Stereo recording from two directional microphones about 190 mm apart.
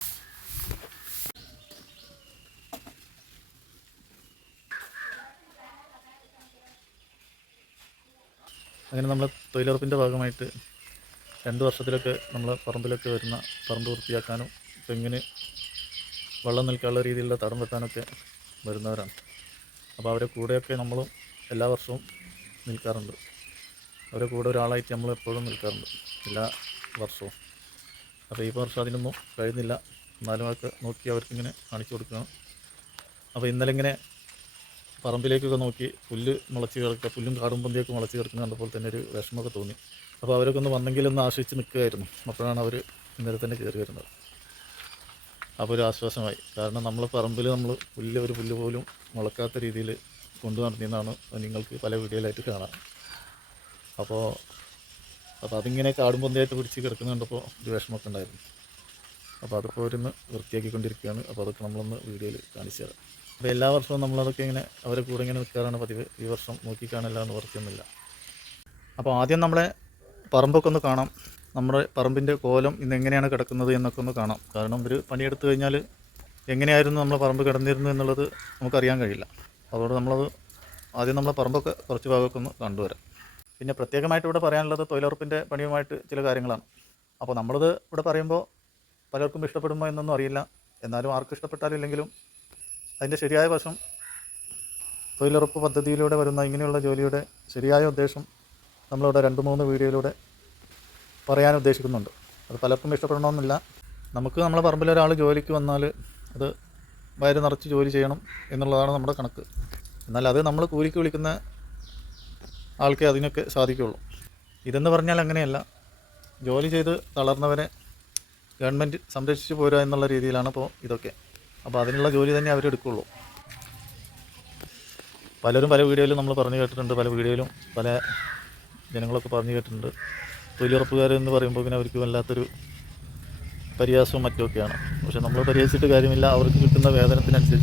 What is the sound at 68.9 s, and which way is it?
Speech, 5° right (ahead or behind).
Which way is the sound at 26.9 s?
15° right (ahead or behind).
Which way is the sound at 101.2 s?
20° left (ahead or behind).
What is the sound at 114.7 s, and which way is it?
Speech, centre (ahead or behind).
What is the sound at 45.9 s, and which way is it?
Speech, 5° right (ahead or behind).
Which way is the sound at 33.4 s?
15° right (ahead or behind).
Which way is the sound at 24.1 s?
20° right (ahead or behind).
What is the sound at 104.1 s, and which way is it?
A man's voice, 5° right (ahead or behind).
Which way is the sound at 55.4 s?
10° right (ahead or behind).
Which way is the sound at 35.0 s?
5° right (ahead or behind).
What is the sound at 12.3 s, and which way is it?
Speech, 20° right (ahead or behind).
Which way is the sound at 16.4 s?
10° right (ahead or behind).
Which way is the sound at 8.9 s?
10° right (ahead or behind).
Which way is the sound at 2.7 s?
35° left (ahead or behind).